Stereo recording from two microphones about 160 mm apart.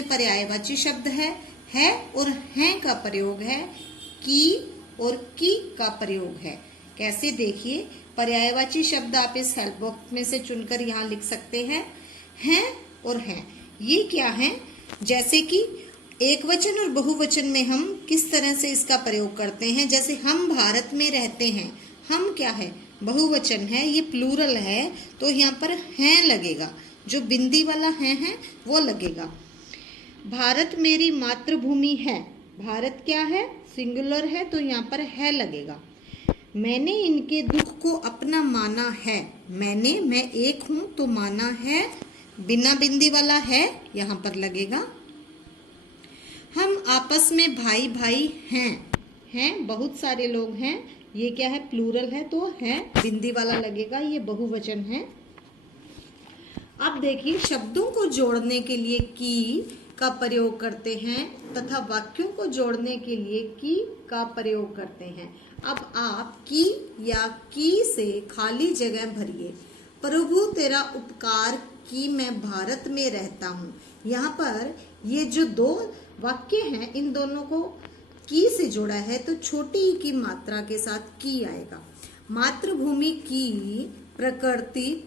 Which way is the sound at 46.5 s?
85° left.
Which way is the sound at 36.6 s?
60° left (ahead or behind).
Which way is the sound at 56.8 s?
55° left (ahead or behind).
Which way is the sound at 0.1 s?
70° left (ahead or behind).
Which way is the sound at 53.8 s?
55° left (ahead or behind).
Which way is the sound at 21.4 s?
75° left (ahead or behind).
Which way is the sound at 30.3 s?
55° left (ahead or behind).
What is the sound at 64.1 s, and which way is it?
A woman's voice, 60° left (ahead or behind).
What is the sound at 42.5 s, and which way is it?
A woman's voice, 70° left (ahead or behind).